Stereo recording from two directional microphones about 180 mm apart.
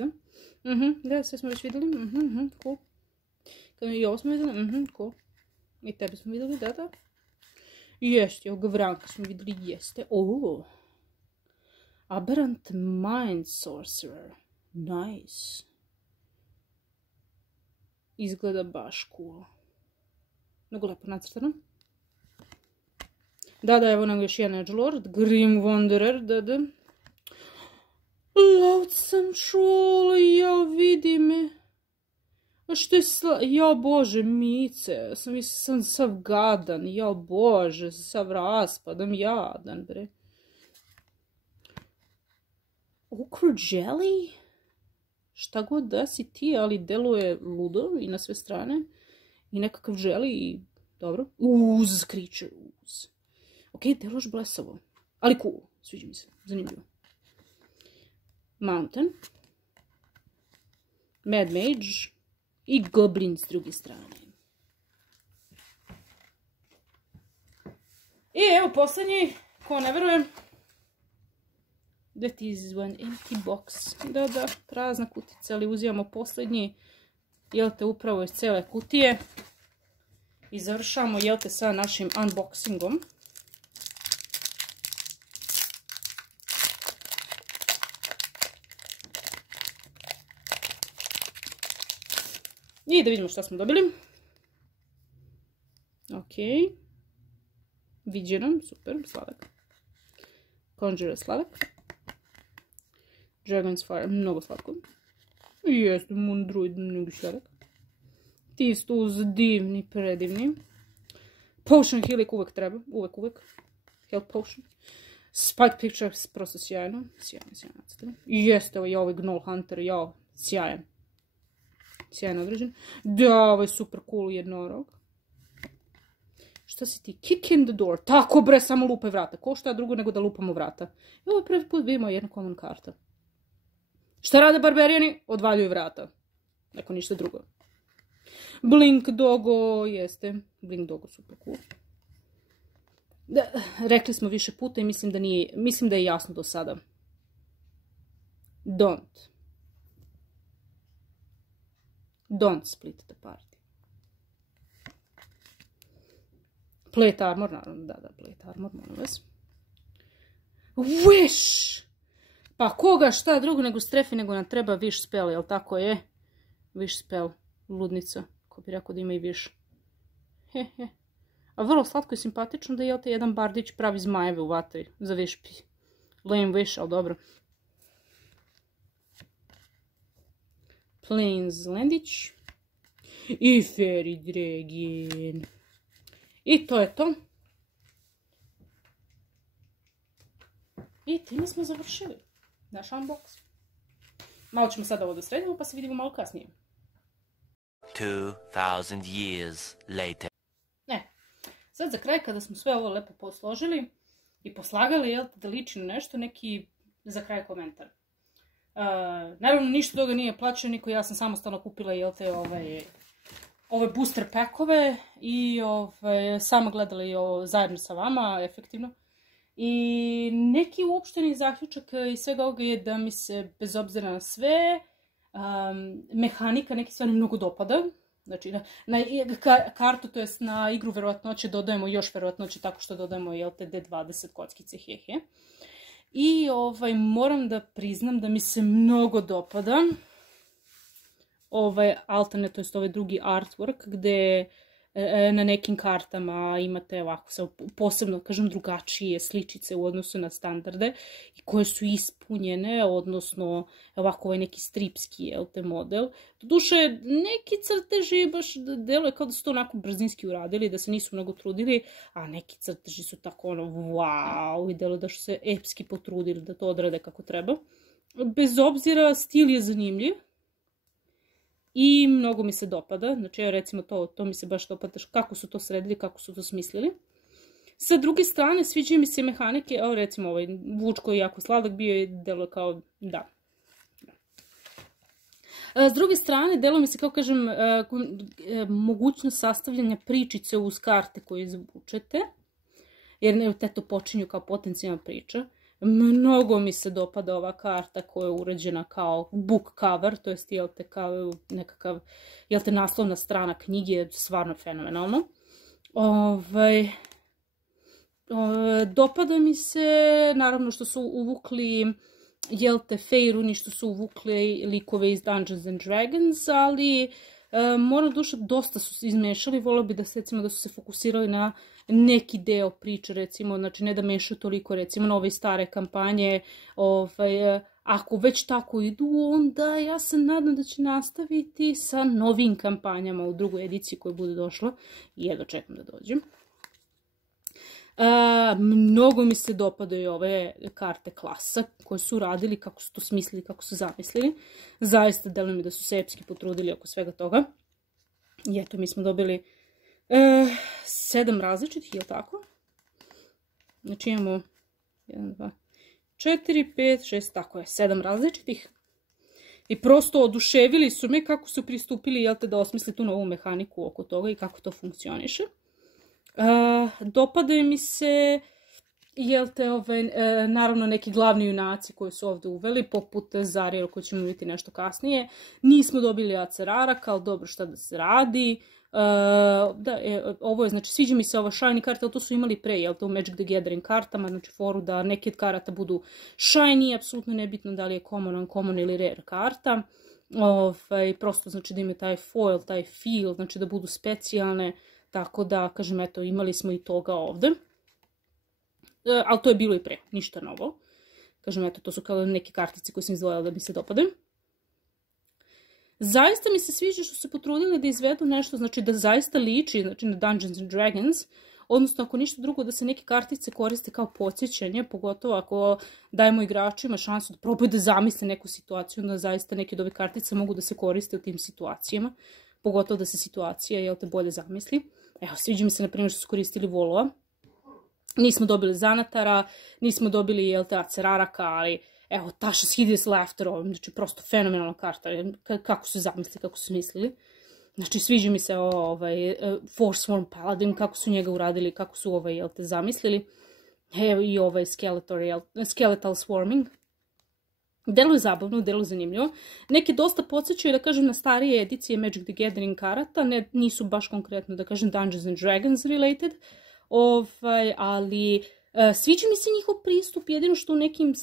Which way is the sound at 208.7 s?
40° right (ahead or behind).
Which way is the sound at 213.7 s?
40° right (ahead or behind).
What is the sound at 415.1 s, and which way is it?
Speech, 25° right (ahead or behind).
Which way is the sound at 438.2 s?
25° right (ahead or behind).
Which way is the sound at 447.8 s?
25° right (ahead or behind).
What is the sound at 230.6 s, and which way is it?
Speech, 30° right (ahead or behind).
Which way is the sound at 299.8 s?
30° right (ahead or behind).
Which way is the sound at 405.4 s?
30° right (ahead or behind).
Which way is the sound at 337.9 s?
30° right (ahead or behind).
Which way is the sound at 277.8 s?
30° right (ahead or behind).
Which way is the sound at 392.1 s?
25° right (ahead or behind).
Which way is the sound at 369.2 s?
25° right (ahead or behind).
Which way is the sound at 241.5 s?
30° right (ahead or behind).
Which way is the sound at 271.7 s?
30° right (ahead or behind).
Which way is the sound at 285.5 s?
30° right (ahead or behind).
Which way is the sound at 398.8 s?
25° right (ahead or behind).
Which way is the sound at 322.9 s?
25° right (ahead or behind).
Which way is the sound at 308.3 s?
30° right (ahead or behind).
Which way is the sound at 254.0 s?
30° right (ahead or behind).